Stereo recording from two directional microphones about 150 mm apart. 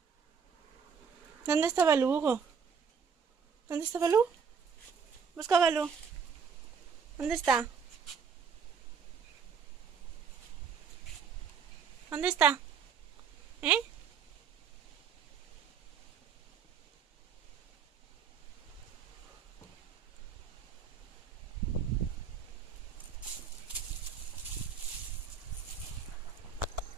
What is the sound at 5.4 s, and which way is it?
Speech, 5° right (ahead or behind).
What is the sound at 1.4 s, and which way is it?
Speech, 15° right (ahead or behind).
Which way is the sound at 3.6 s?
20° right (ahead or behind).